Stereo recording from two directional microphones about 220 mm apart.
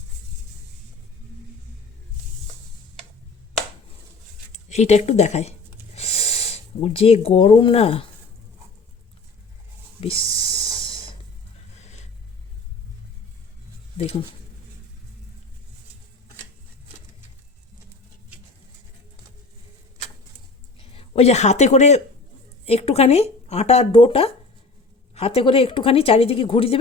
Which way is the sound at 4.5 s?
30° left (ahead or behind).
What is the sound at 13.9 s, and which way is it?
Speech, 30° left (ahead or behind).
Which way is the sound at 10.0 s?
25° left (ahead or behind).